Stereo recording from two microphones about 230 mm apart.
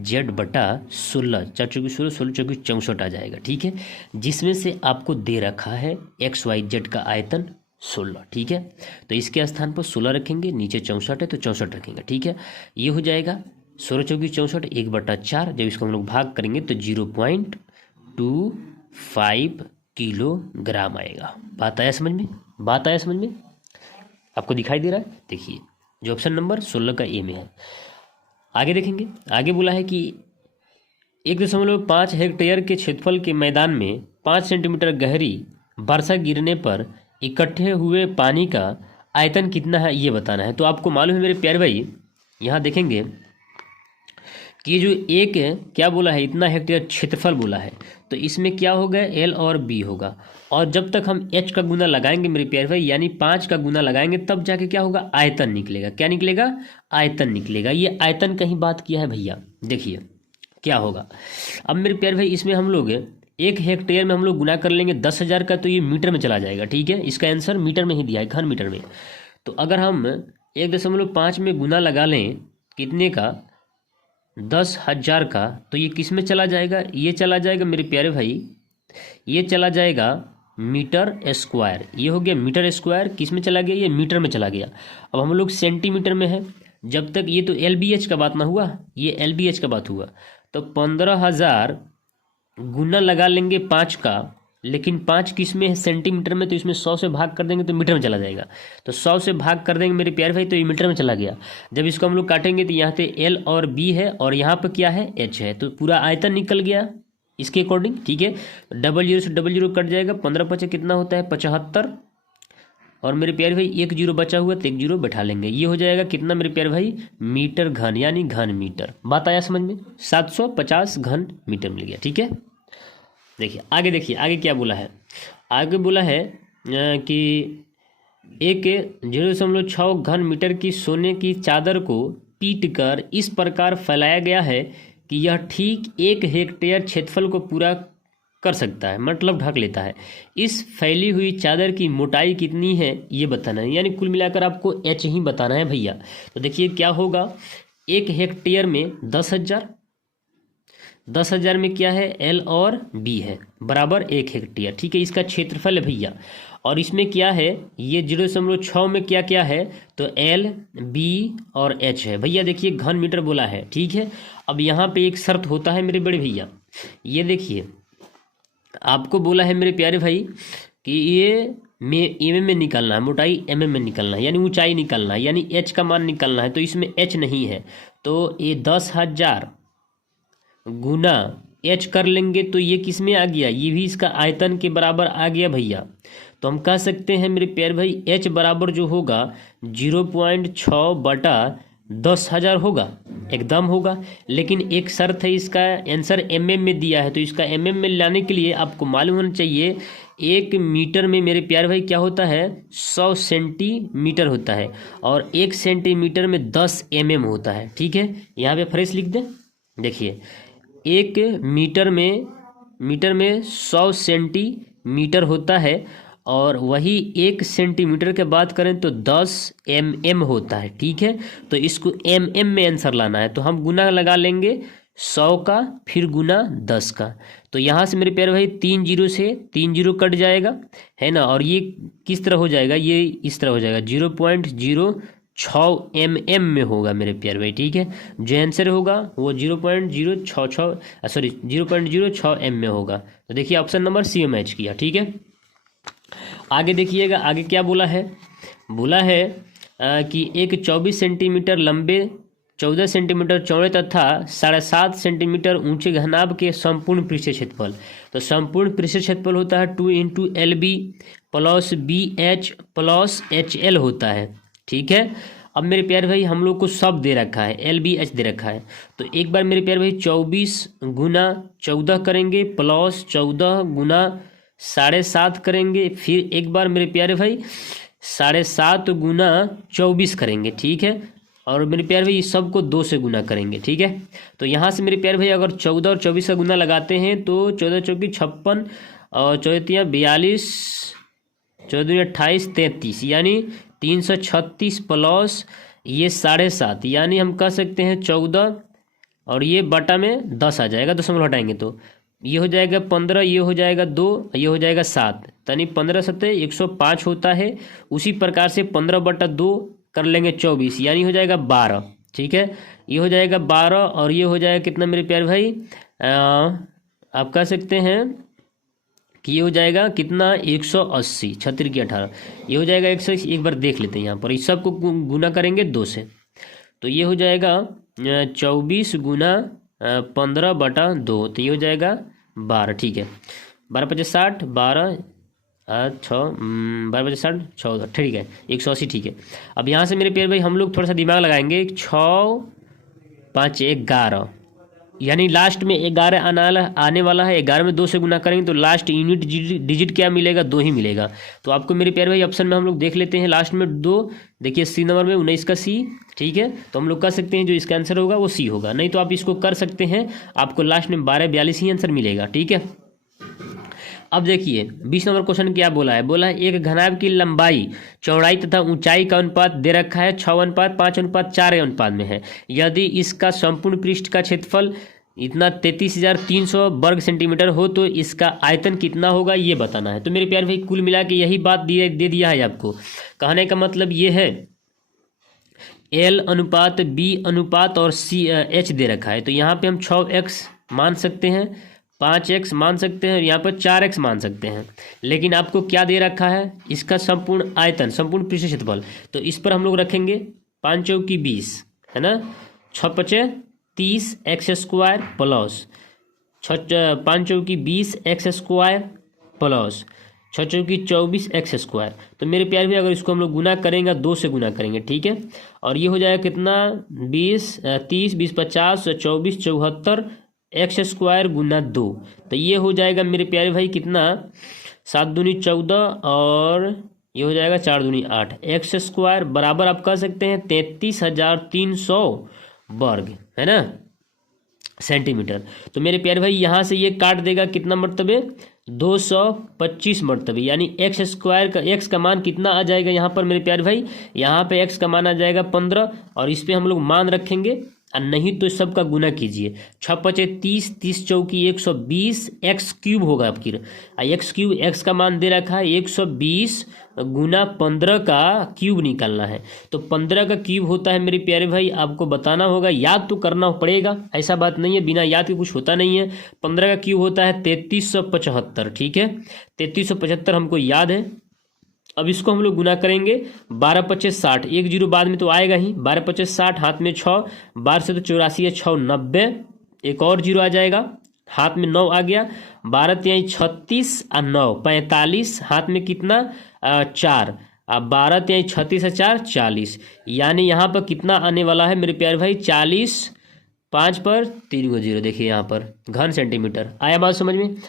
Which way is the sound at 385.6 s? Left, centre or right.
Left.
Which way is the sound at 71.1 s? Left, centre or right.
Left.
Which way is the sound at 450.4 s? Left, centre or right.
Left.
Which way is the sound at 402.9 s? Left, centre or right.
Left.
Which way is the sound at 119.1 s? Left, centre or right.
Centre.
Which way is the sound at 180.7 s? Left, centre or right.
Left.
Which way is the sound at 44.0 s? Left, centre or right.
Left.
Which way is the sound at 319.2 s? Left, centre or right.
Left.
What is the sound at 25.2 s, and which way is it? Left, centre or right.
Speech, left.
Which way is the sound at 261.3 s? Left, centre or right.
Left.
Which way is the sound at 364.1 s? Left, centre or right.
Left.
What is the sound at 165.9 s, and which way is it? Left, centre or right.
A man's voice, left.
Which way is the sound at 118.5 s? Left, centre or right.
Left.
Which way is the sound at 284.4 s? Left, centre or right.
Left.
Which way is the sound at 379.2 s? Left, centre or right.
Left.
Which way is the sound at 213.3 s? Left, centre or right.
Left.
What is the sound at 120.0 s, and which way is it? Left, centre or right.
Speech, left.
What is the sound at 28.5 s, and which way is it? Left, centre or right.
Speech, left.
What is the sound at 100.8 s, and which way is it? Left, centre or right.
Speech, left.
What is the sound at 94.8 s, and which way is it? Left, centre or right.
Speech, left.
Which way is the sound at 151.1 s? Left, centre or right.
Left.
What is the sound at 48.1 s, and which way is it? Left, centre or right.
Speech, left.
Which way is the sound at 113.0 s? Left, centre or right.
Left.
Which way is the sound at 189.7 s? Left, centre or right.
Left.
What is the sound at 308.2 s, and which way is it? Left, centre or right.
Speech, left.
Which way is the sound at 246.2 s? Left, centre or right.
Left.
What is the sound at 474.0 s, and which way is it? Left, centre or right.
A man's voice, left.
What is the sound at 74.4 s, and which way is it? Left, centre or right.
Speech, left.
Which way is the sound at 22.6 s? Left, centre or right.
Left.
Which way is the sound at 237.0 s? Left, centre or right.
Left.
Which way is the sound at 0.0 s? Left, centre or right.
Left.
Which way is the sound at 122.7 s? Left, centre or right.
Left.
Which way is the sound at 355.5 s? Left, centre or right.
Left.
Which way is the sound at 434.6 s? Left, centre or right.
Left.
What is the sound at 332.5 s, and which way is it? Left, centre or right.
A man's voice, left.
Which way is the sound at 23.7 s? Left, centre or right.
Centre.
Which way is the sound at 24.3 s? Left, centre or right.
Centre.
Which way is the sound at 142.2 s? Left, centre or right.
Left.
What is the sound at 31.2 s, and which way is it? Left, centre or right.
Speech, left.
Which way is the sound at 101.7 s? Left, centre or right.
Left.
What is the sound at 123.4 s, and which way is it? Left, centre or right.
Speech, left.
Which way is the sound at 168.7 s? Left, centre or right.
Left.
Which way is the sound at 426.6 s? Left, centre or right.
Left.